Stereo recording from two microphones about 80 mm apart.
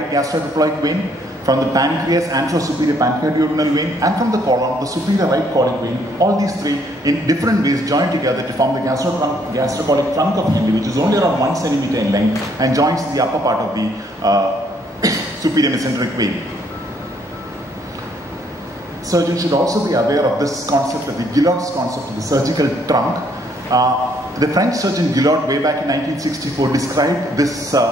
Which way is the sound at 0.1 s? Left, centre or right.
Right.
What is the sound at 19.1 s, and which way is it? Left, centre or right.
A man's voice, right.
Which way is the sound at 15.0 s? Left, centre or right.
Right.